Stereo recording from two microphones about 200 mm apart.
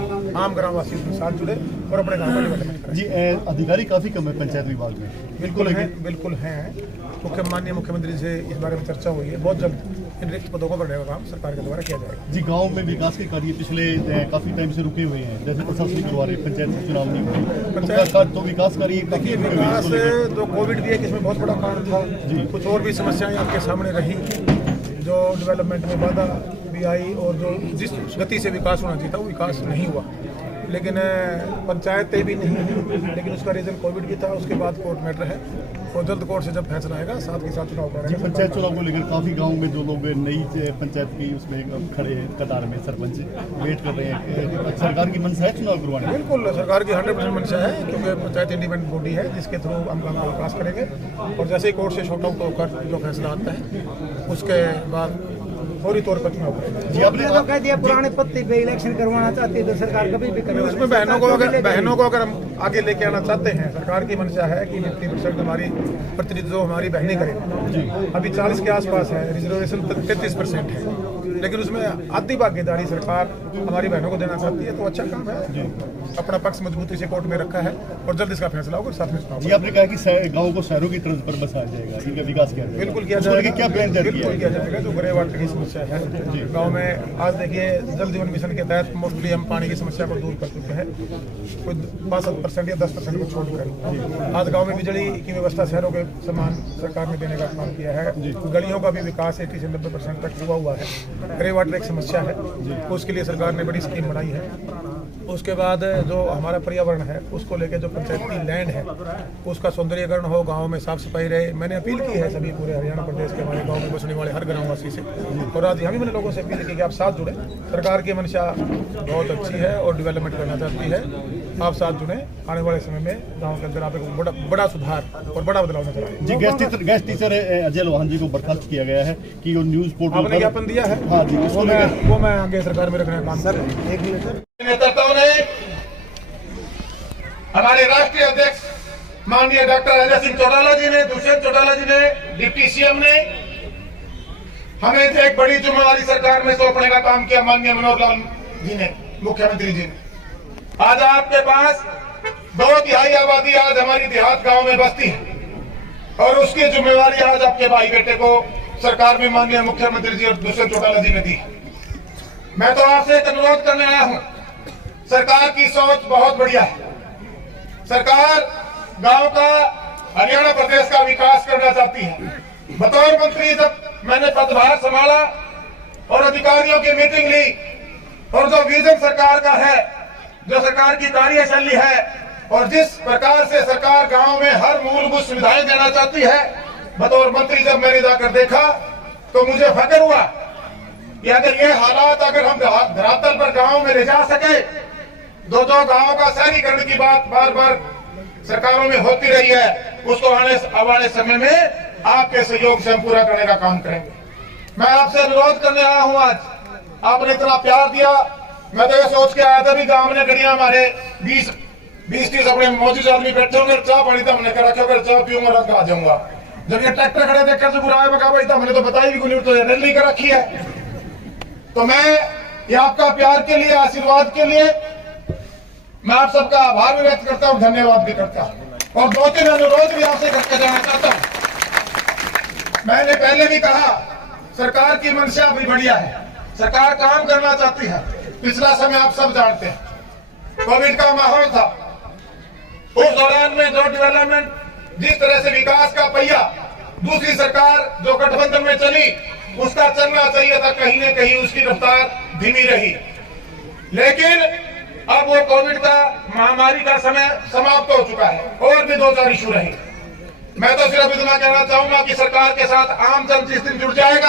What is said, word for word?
आम ग्राम वासी उसके साथ जुड़े और अपने गाँव में डेवलपमेंट जी। अधिकारी काफ़ी कम है पंचायत विभाग में। बिल्कुल है, बिल्कुल हैं। मुख्य माननीय मुख्यमंत्री से इस बारे में चर्चा हुई है। बहुत जल्द इन रिक्त पदों को बढ़ने का काम सरकार के द्वारा किया जाएगा जी। गांव में विकास के कार्य पिछले काफ़ी टाइम से रुके हुए हैं, जैसे प्रशासन करवा रहे पंचायत में चुनाव नहीं हुए, पंचायत तो विकास कार्य देखिए विकास तो कोविड भी एक इसमें बहुत बड़ा कारण था जी। कुछ और भी समस्याएं आपके सामने रही जो डेवलपमेंट में बाधा भी आई और जो जिस गति से विकास होना चाहिए था वो विकास नहीं हुआ। लेकिन पंचायतें भी नहीं है, लेकिन उसका रीज़न कोविड भी था। उसके बाद कोर्ट मैटर है और जल्द कोर्ट से जब फैसला आएगा साथ के साथ चुनाव करेंगे। पंचायत चुनाव को लेकर काफ़ी गांव में जो लोग नई पंचायत की उसमें खड़े हैं कतार में, सरपंच वेट कर रहे हैं। सरकार की मंशा है चुनाव करवाने? बिल्कुल सरकार की हंड्रेड परसेंट मंशा है, क्योंकि पंचायत इंडिपेंडेंट बॉडी है जिसके थ्रू हम काम विकास करेंगे। और जैसे ही कोर्ट से शॉर्ट आउट होकर जो फैसला आता है उसके बाद फौरी तौर पर चुनाव करेंगे जी। आपने तो कह दिया पुराने पत्ते पे इलेक्शन करवाना चाहती है तो सरकार कभी भी करेगी। उसमें बहनों को अगर बहनों को अगर हम आगे लेके आना चाहते हैं, सरकार की मंशा है कि फिफ्टी परसेंट हमारी प्रतिनिधित्व हमारी बहनें करें जी। अभी चालीस के आसपास है, रिजर्वेशन तैंतीस परसेंट है, लेकिन उसमें आधी भागीदारी सरकार हमारी बहनों को देना चाहती है तो अच्छा काम है जी। अपना पक्ष मजबूती से कोर्ट में रखा है और जल्द इसका फैसला होगा साथ में चुनाव जी। आपने कहा कि गाँव को शहरों की तर्ज पर बसाया जाएगा, इनका विकास किया जाएगा। बिल्कुल किया जाएगा। क्या प्लान बिल्कुल किया जाएगा। जो ग्रे वाटर की समस्या है गाँव में, आज देखिए जल जीवन मिशन के तहत मोस्टली हम पानी की समस्या को दूर कर चुके हैं, कुछ बासठ परसेंट या दस परसेंट को छोड़कर। आज गाँव में बिजली की व्यवस्था शहरों के समान सरकार ने देने का काम किया है। गलियों का भी विकास एटी से नब्बे परसेंट तक हुआ हुआ है। ग्रे वाटर एक समस्या है, उसके लिए सरकार ने बड़ी स्कीम बनाई है। उसके बाद जो हमारा पर्यावरण है उसको लेकर जो पंचायती लैंड है उसका सौंदर्यीकरण हो, गांव में साफ सफाई रहे। मैंने अपील की है सभी पूरे हरियाणा प्रदेश के हमारे गांव में बसने वाले हर ग्रामवासी से, और आज यहाँ भी मैंने लोगों से अपील की कि आप साथ जुड़े। सरकार की मंशा बहुत अच्छी है और डेवलपमेंट करना चाहती है, आप साथ जुड़े। आने वाले समय में गाँव के अंदर आप एक बड़ा बड़ा सुधार और बड़ा बदलाव नजर आएगा जी। Guest teacher guest teacher Ajay Lohan जी को बर्खास्त किया गया है कि वो न्यूज पोर्टल आपने ज्ञापन दिया है। हाँ जी, वो मैं वो मैं आगे सरकार में रखने का काम सर। एक मिनट नेताओं ने हमारे राष्ट्रीय अध्यक्ष माननीय डॉक्टर अजय सिंह चौटाला जी ने, दुष्यंत चौटाला जी ने, डिप्टी सीएम ने हमें एक बड़ी जिम्मेवारी सरकार में सौंपने का काम किया। माननीय मनोहर लाल जी ने, मुख्यमंत्री जी ने, आज आपके पास दो तिहाई आबादी आज हमारी देहात गांव में बसती है और उसकी जिम्मेवारी आज आपके भाई बेटे को सरकार में माननीय मुख्यमंत्री जी और दुष्यंत चौटाला जी ने दी। मैं तो आपसे एक अनुरोध करने आया हूं, सरकार की सोच बहुत बढ़िया है। सरकार गांव का, हरियाणा प्रदेश का विकास करना चाहती है। बतौर मंत्री जब मैंने पदभार संभाला और अधिकारियों की मीटिंग ली और जो विजन सरकार का है, जो सरकार की कार्यशैली है और जिस प्रकार से सरकार गांव में हर मूलभूत सुविधाएं देना चाहती है, बतौर मंत्री जब मैंने जाकर देखा तो मुझे फक्र हुआ कि अगर ये हालात अगर हम धरातल पर गांव में ले जा सके, दो दो गांवों का शहरीकरण की बात बार बार सरकारों में होती रही है, उसको आने आने समय में आपके सहयोग से हम पूरा करने का काम करेंगे। मैं आपसे अनुरोध करने आया हूं, आज आपने इतना प्यार दिया, मैं तो ये सोच के आया था भी गांव ने गड़िया हमारे बीस बीस तीस अपने मौजूद आदमी बैठे होंगे, चाह पानी तो हमने रखे होकर चाह पीऊंगा रख आ जाऊंगा। जब ये ट्रैक्टर खड़े देखकर जो बुराया बका भाई तो हमने तो बताई भी कुछ तो रैली कर रखी है। तो मैं ये आपका प्यार के लिए, आशीर्वाद के लिए मैं आप सबका आभार भी व्यक्त करता हूं, धन्यवाद भी करता हूं और दो तीन अनुरोध भी आपसे करके जाना चाहता हूं। मैंने पहले भी कहा सरकार की मंशा भी बढ़िया है, सरकार काम करना चाहती है। पिछला समय आप सब जानते हैं, कोविड का माहौल था, उस दौरान में जो डेवलपमेंट, जिस तरह से विकास का पहिया दूसरी सरकार जो गठबंधन में चली उसका चलना चाहिए था, कहीं न कहीं उसकी रफ्तार धीमी रही। लेकिन अब वो कोविड का महामारी का समय समाप्त हो चुका है और भी दो चार इशू रहे। मैं तो सिर्फ इतना कहना चाहूंगा कि सरकार के साथ आम जनता जुड़ जाएगा।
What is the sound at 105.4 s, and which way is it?
Speech, centre (ahead or behind).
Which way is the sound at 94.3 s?
Centre (ahead or behind).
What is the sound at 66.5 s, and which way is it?
A man's voice, centre (ahead or behind).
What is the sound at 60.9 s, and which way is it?
A man's voice, centre (ahead or behind).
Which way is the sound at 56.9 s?
30° right (ahead or behind).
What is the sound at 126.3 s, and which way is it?
Speech, 40° right (ahead or behind).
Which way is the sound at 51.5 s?
Centre (ahead or behind).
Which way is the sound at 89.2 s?
Centre (ahead or behind).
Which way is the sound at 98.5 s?
5° right (ahead or behind).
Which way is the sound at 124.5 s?
Centre (ahead or behind).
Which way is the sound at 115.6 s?
Centre (ahead or behind).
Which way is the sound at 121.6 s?
Centre (ahead or behind).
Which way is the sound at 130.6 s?
5° right (ahead or behind).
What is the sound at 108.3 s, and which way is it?
Speech, centre (ahead or behind).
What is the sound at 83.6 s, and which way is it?
Speech, 40° right (ahead or behind).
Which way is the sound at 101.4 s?
Centre (ahead or behind).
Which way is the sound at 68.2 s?
Centre (ahead or behind).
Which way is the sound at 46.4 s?
Centre (ahead or behind).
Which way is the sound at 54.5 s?
Centre (ahead or behind).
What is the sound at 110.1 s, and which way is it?
A man's voice, centre (ahead or behind).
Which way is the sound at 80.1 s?
35° right (ahead or behind).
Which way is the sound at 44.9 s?
30° right (ahead or behind).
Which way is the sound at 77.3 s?
Centre (ahead or behind).